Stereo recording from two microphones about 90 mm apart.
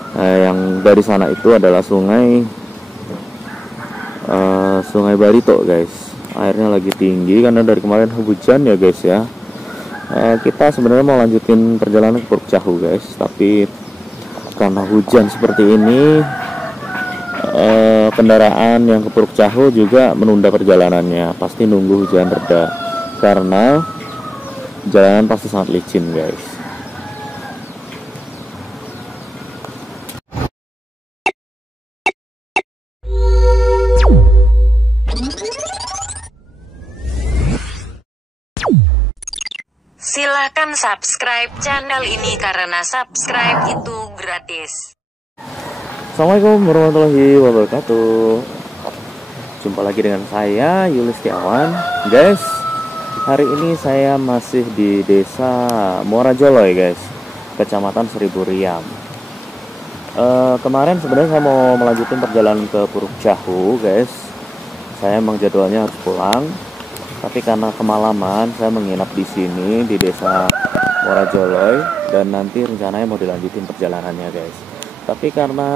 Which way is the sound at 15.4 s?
15° left (ahead or behind).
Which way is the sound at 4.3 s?
5° left (ahead or behind).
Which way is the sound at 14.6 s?
5° left (ahead or behind).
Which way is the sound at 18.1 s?
5° left (ahead or behind).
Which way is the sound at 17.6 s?
5° left (ahead or behind).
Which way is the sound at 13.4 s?
20° left (ahead or behind).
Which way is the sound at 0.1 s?
5° left (ahead or behind).